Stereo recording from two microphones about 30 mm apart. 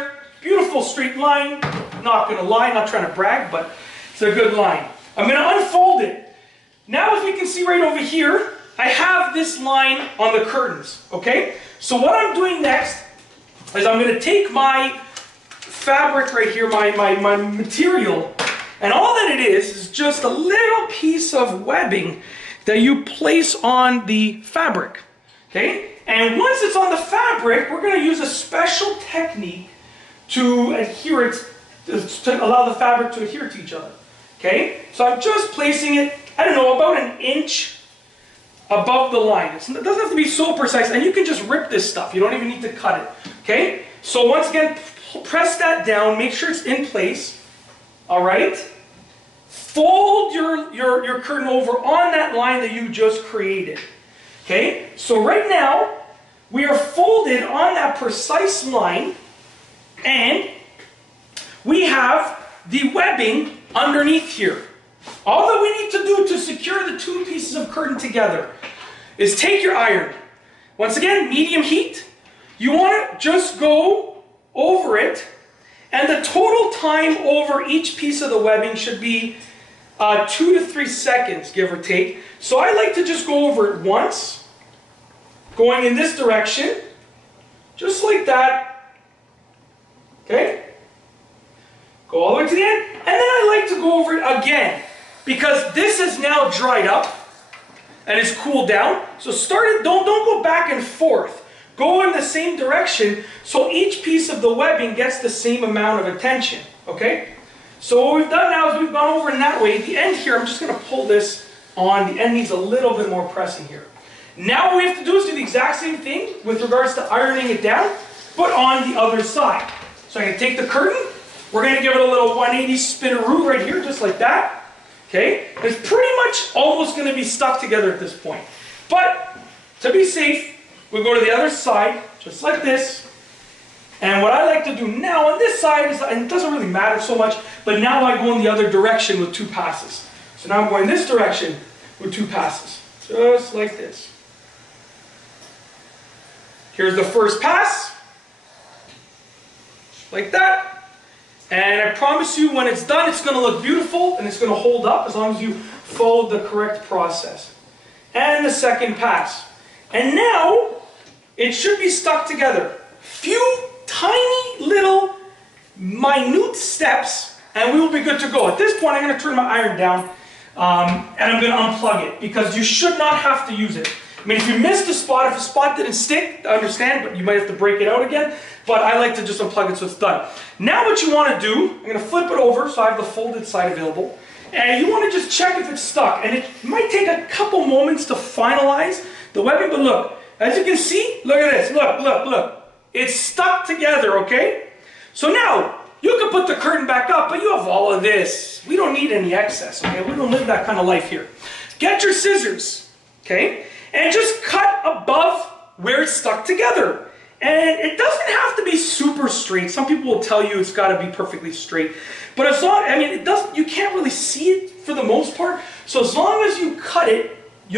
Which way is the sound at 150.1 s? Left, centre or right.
Centre.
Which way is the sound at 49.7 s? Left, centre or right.
Centre.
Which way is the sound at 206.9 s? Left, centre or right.
Centre.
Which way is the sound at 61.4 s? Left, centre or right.
Centre.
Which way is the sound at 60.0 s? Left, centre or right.
Centre.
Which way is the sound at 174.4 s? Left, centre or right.
Centre.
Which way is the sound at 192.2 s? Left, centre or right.
Centre.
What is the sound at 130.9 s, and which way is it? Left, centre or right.
Speech, centre.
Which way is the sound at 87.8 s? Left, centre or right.
Centre.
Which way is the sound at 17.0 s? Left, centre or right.
Centre.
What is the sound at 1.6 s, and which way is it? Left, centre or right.
A woman's voice, centre.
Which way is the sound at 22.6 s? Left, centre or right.
Centre.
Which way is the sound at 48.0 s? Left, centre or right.
Centre.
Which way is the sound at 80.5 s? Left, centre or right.
Centre.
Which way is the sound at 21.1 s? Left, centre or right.
Left.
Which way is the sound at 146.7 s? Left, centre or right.
Centre.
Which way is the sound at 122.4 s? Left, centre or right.
Centre.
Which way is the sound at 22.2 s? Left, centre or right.
Left.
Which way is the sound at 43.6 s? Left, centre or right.
Centre.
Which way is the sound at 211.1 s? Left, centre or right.
Centre.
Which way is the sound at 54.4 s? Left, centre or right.
Centre.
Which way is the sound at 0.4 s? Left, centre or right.
Centre.